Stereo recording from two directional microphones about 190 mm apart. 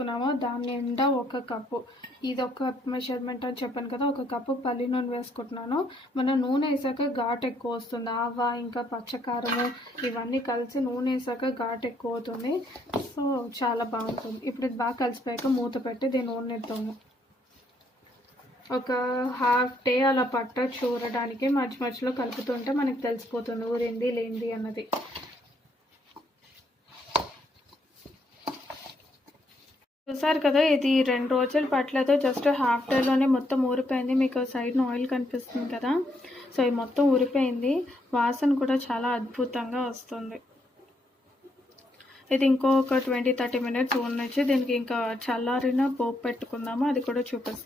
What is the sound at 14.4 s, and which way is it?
Speech, 15° left (ahead or behind).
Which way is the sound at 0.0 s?
25° left (ahead or behind).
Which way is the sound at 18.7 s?
20° left (ahead or behind).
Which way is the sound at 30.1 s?
Centre (ahead or behind).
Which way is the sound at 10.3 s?
20° left (ahead or behind).